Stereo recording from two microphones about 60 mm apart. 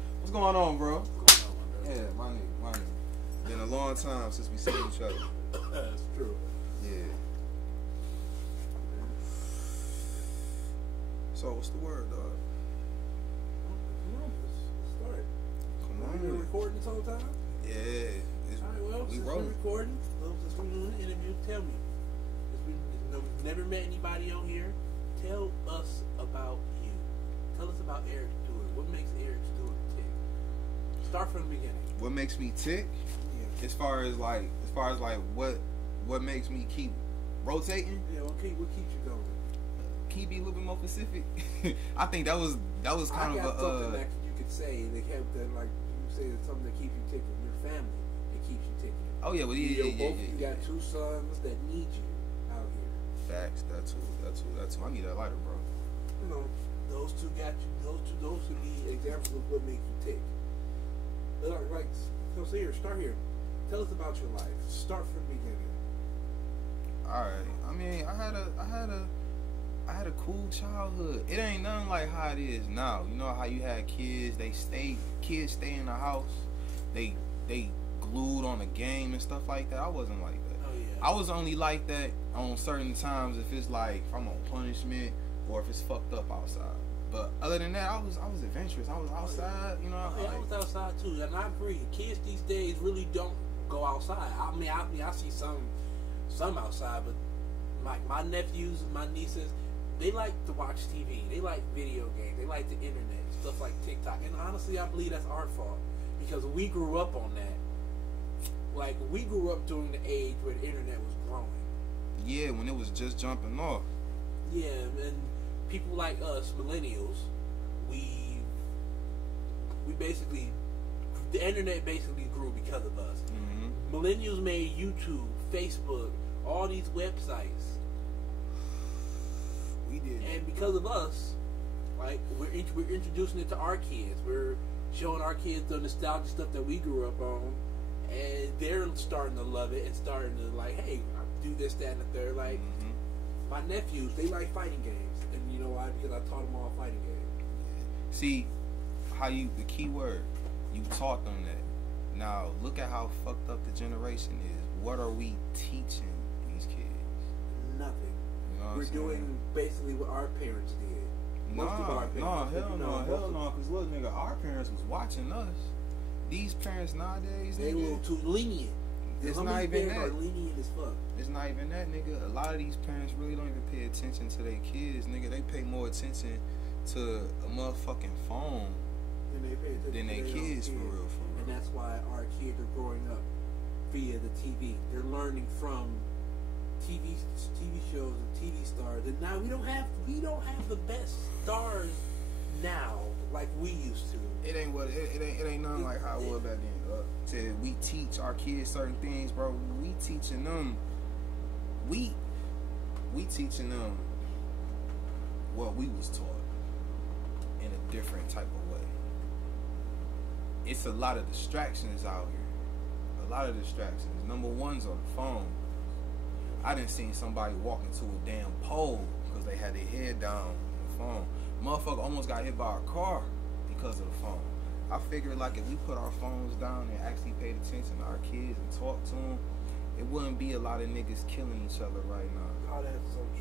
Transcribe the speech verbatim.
What's going on, bro? What's going on, man? Yeah, my nigga, my nigga. Been a long time since we seen each other. That's true. Yeah. So, what's the word, dog? Come on, let's start. Come on. You been recording this whole time? Yeah. It's, all right, well, we since we're recording, well, since we're doing the interview, tell me. We've never met anybody on here. Tell us about you. Tell us about Eric Stewart. What makes Eric Stewart tick? Start from the beginning. What makes me tick? Yeah. As far as like, as far as like, what, what makes me keep rotating? Yeah. What keep, what keeps you going? Keep be a little bit more specific. I think that was that was kind I got of a, something uh, that you could say. They kept that like you say that something that keeps you ticking. Your family that keeps you ticking. Oh yeah, well yeah, you, yeah, yeah, both, yeah, yeah. You got two sons that need you out here. Facts. That too. That too. That too. I need that lighter, bro. You know, those two got you. Those two. Those would be examples of what makes you tick. Like, like so, so here, start here. Tell us about your life. Start from the beginning. All right. I mean, I had a, I had a, I had a cool childhood. It ain't nothing like how it is now. You know how you had kids. They stay, kids stay in the house. They, they glued on a game and stuff like that. I wasn't like that. Oh yeah. I was only like that on certain times if it's like if I'm on punishment or if it's fucked up outside. But other than that, I was I was adventurous. I was outside, you know. Yeah, like, I was outside too, and I agree. Kids these days really don't go outside. I mean, I mean, I see some some outside, but like my nephews and my nieces, they like to watch T V. They like video games. They like the internet, stuff like TikTok. And honestly, I believe that's our fault because we grew up on that. Like we grew up during the age where the internet was growing. Yeah, when it was just jumping off. Yeah, and people like us, millennials, we we basically the internet basically grew because of us. Mm-hmm. Millennials made YouTube, Facebook, all these websites. We did, and because of us, like we're we're introducing it to our kids. We're showing our kids the nostalgic stuff that we grew up on, and they're starting to love it and starting to like, hey, I do this, that, and the third. Like mm-hmm. my nephews, they like fighting games. And you know why? Because I taught them all fighting games. See, how you, the key word, you taught them that. Now, look at how fucked up the generation is. What are we teaching these kids? Nothing. You know We're doing basically what our parents did. Most nah, of our parents. Nah, hell no, hell no. Because look, nigga, our parents was watching us. These parents nowadays, they nigga, a little too lenient. It's How not even that. Are lenient as fuck. It's not even that, nigga. A lot of these parents really don't even pay attention to their kids, nigga. They pay more attention to a motherfucking phone than they pay attention than their kids, for real, for real. And that's why our kids are growing up via the T V. They're learning from T V, T V shows and T V stars. And now we don't have we don't have the best stars now like we used to. It ain't what it, it ain't. It ain't nothing like how it was back then. Uh, to we teach our kids certain things, bro. We teaching them. We we teaching them what we was taught in a different type of way. It's a lot of distractions out here. A lot of distractions. Number one's on the phone. I done seen somebody walk into a damn pole because they had their head down on the phone. Motherfucker almost got hit by a car because of the phone. I figured like if we put our phones down and actually paid attention to our kids and talked to them, it wouldn't be a lot of niggas killing each other right now. Oh, that's so true.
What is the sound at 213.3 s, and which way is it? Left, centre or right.
A man's voice, right.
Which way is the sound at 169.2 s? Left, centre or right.
Right.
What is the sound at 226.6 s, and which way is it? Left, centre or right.
A man's voice, right.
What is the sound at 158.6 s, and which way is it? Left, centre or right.
Speech, right.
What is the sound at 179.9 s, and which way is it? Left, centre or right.
Speech, centre.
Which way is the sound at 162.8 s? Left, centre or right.
Right.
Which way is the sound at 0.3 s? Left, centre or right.
Right.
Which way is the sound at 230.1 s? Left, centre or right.
Right.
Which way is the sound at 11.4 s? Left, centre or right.
Centre.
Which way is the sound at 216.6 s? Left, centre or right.
Right.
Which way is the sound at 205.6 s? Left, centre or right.
Right.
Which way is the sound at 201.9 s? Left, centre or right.
Right.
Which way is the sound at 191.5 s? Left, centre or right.
Right.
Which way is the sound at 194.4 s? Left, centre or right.
Right.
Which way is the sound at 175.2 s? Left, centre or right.
Centre.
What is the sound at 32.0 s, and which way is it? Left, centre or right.
Speech, centre.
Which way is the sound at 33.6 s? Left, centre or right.
Right.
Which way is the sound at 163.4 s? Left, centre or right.
Right.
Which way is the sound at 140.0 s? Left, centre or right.
Right.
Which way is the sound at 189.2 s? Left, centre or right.
Right.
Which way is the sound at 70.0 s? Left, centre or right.
Right.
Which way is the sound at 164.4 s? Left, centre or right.
Right.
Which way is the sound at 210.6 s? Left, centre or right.
Right.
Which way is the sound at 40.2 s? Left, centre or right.
Right.